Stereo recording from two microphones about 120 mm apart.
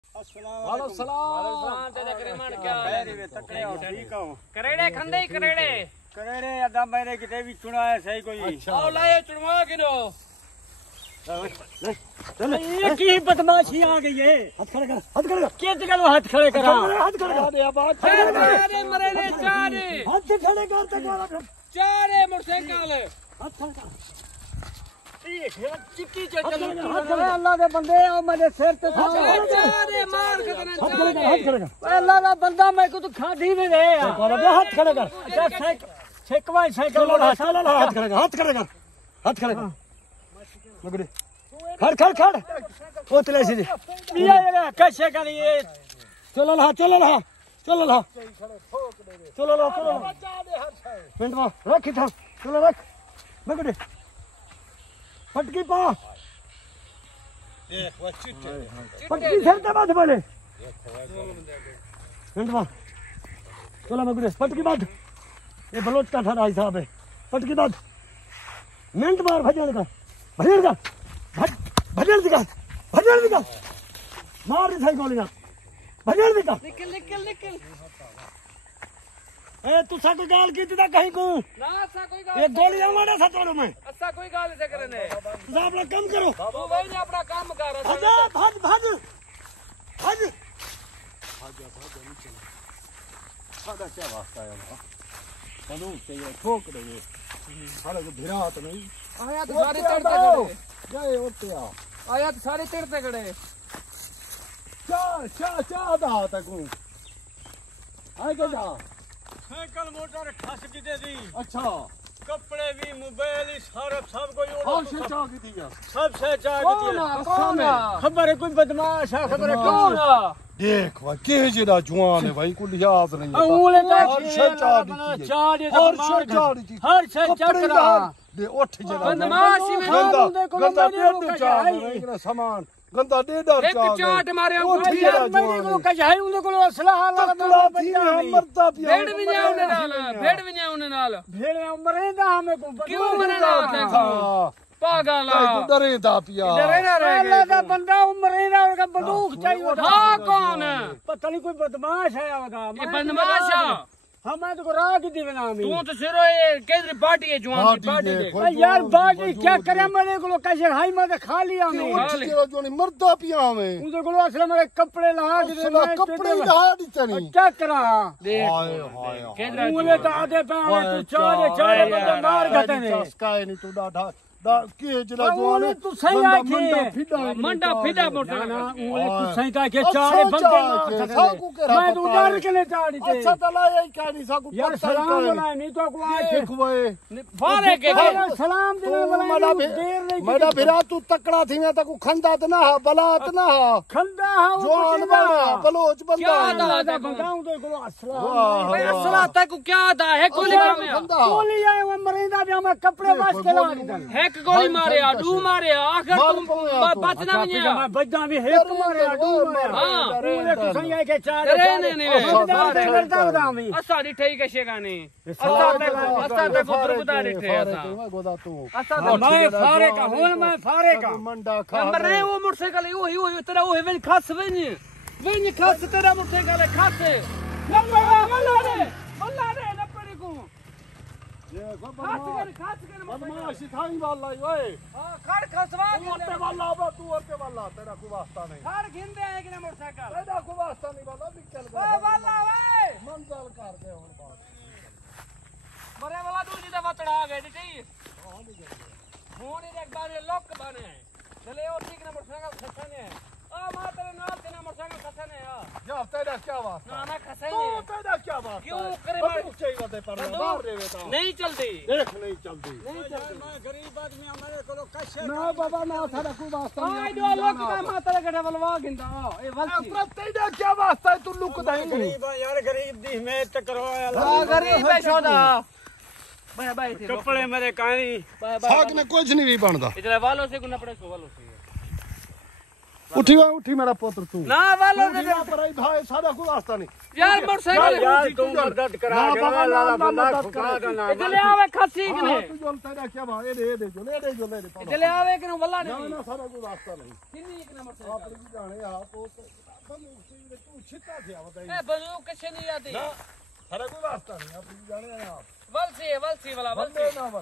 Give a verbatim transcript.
वालो सलाम तेरे करेमान क्या है रे तकड़े हो ठीक हो करेड़े खंदे ही करेड़े करेड़े अदा मेरे किते भी चुना है सही कोई आओ लाए चुनवा किनो चल ये की बदमाशी आ गई है हाथ खड़े कर हाथ खड़े कर के जगह हाथ खड़े करा हाथ खड़े कर दे बात अरे मरे ने चार हाथ खड़े कर तक वाला चार मोटरसाइकिल हाथ खड़े कर चिक्की चल अल्लाह दे बंदे ओ मेरे सिर ते चारे मार के तना चारे हाथ खड़े कर अल्लाह दा बंदा मैं को तो खादी नहीं रे हाथ खड़े कर अच्छा साइकिल छकवा साइकिल हाथ हाथ खड़े कर हाथ खड़े कर हाथ खड़े कर मगड़े खड़ खड़ खड़ ओ तले से मिया ये कैसे करी ये चलो ला चलो ला चलो ला चलो ला चलो मिनट में रख था चलो रख मगड़े पटकी पा देख वो चिट्टे पटकी सर ते बात बोले मिनट में चलो मगड़े पटकी बात ये बलोच का था भाई साहब है पटकी बात मिनट मार भजन का भजन का भजन दिखा भजन दिखा मार दे गोली ना भजन दिखा निकल निकल निकल ए तू सा कोई गाल की ता कहीं को ना सा कोई गाल ये गोली मारे सा तोड़ो मैं अच्छा कोई गाल से करने तू अपना काम करो तू भाई ने अपना काम कर अरे भाग भाग भाग भाग भाग नीचे सादा क्या वास्ता है तनु से ये ठोक दे सारा को भिरा तो नहीं आया तो सारे चढ़ते खड़े जय होते आ आया तो सारे चढ़ते खड़े चा चा चा दा तकू आए के जा साइकिल मोटर खस की दे दी अच्छा कपड़े भी मोबाइल सारा सब कोई और से चा की दी सब से चा की दी कौन खबर है कोई बदमाश है खबर है कौन देख भाई के जेड़ा जवान है भाई कुल याद नहीं है उले हर से चा दी चार हर से चा दी हर से चकरा दे उठ जरा बदमाशी में गंदा गंदा पेट चा इतना सामान गंदा दे दर चा एक चाट मारे यार मेरे को कह उन को असला वाला बंदा मरता पिया भेड़ भी नहीं उन्हें नाल भेड़ भी नहीं उन्हें नाल भेड़ मरेगा हमें को क्यों मरना देखो पागल है डरे दा पिया डरे ना रे अल्लाह का बंदा उमरे ना और का बंदूक चाहिए हां कौन है पता नहीं कोई बदमाश है होगा ये बदमाश है हम तो राग दीवे ना तू तो सिरो ये केंद्र पार्टी है जवान की पार्टी है यार पार्टी क्या करे मेरे को कैसे हाई मत खा लिया मैं जो जो मरदा पिया मैं उनके को असर मेरे कपड़े लहा दे मैं कपड़े लहा दी चनी क्या करा हाय हाय केंद्र मुझे तो आधे पे तू चार चार बंदे मार गते ने स्काई नहीं तू डाढा के जला जवान तू सही आखे मंडा फिदा मोटा ना ओले तू सही का के चार बंदे मार साकू के मैं तो डर के ले चाड़ी थे अच्छा तला यही कहानी साकू यार सलाम बोला नहीं तो को आखे खुए फारे के सलाम देने वाला देर नहीं मेरा भिरा तू तकड़ा थी ना तको खंदा त ना बलात ना खंदा जवान बना बलोच बंदा क्या बताऊं तो को अस्सलाम भाई अस्सलाम तक क्या दा है कोली काम कोली आए वो मरेंदा भी हम कपड़े वाश के ला है गोली मारे आडू मारे आखिर तुम बचना नहीं है मैं बचना भी है तुम्हारे आडू मारे हां पूरे तो सही है के चार नहीं नहीं करता बता मैं असा डिठे के शेगाने असा ते असा ते पुत्र बुदा डिठे असा गोदा तू असा मैं फारे का हूं मैं फारे का मंडा खा मरे वो मोटरसाइकिल वो वो तेरा वो वे खास वे वे खास तेरा मोटरसाइकिल खास नंबर वाला रे वाला रे नपड़ी को खास कर खास कर बदमाशी थाई वाला ओए हां खड़ खसवा ओते वाला बा तू ओते वाला तेरा को वास्ता नहीं खड़ घिंदे है कि मोटरसाइकिल तेरा को वास्ता नहीं वाला निकल गया ओए वाला ओए मंजल कर दे हुन बात मरे वाला दूजी दफा चढ़ा गए ठीक हां नहीं गए फोन एक बार लॉक बने चले ओ ठीक ना मोटरसाइकिल खसने है आ मां तेरे नाल के ना मोटरसाइकिल खसने है जा तेरा क्या वास्ता ना ना खसने तू तेरा क्या वास्ता क्यों करे मैं ऊंचाई वाते पर मार दे बेटा नहीं चलती देख नहीं चलती नहीं चलती मैं गरीब आदमी हमारे को कैसे ना बाबा ना थारा को वास्ता नहीं दो लोग का मां तेरे गड्ढा बलवा गिंदा ए वल्सी तेरा क्या वास्ता है तू लुक दई गरीब यार गरीब दी मैं टकराया हां गरीब है शोदा भाई भाई कपड़े मेरे कानी साग ने कुछ नहीं भी बनदा इतने वालों से को न पड़े सो वालों से उठी उठी मेरा पुत्र तू ना वालों से पर भाई सारा को वास्ता नहीं यार मोटरसाइकिल यार तू मदद करा के लाला बंदा ठुका देना इतने आवे खसी के ने तू जोन तेरा क्या भाई ए दे दे जो ले दे जो ले दे इतने आवे के वल्ला नहीं ना ना सारा को वास्ता नहीं किन्नी एक नंबर से आप भी जाने आ तो बंदूक से तू छिता थिया बताई ए बंदूक कैसे नहीं आती ना सारा को वास्ता नहीं आप भी जाने आप वलसी वलसी वाला वलसी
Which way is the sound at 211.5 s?
10° left (ahead or behind).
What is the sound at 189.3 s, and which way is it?
Speech, 20° left (ahead or behind).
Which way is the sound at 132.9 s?
25° left (ahead or behind).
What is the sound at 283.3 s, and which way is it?
Speech, 90° right.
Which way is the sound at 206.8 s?
5° left (ahead or behind).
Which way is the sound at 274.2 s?
25° left (ahead or behind).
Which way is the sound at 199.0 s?
Centre (ahead or behind).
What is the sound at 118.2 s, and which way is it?
Speech, centre (ahead or behind).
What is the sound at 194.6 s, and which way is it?
Speech, 30° left (ahead or behind).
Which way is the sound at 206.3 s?
40° left (ahead or behind).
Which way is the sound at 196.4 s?
Centre (ahead or behind).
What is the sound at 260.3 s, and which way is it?
Speech, 15° left (ahead or behind).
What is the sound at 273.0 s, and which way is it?
Speech, 10° left (ahead or behind).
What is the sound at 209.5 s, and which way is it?
A man's voice, centre (ahead or behind).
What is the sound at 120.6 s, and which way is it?
Speech, 30° left (ahead or behind).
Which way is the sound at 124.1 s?
35° left (ahead or behind).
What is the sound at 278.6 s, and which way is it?
Speech, 90° right.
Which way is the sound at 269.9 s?
Centre (ahead or behind).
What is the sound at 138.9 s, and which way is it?
Speech, centre (ahead or behind).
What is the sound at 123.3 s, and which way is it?
Speech, centre (ahead or behind).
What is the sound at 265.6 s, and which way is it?
Speech, 5° left (ahead or behind).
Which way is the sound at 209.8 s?
10° left (ahead or behind).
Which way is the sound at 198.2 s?
15° left (ahead or behind).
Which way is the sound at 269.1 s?
25° left (ahead or behind).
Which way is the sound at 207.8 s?
20° right (ahead or behind).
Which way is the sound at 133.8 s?
5° left (ahead or behind).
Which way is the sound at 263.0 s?
50° left (ahead or behind).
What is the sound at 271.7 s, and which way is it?
A man's voice, 35° left (ahead or behind).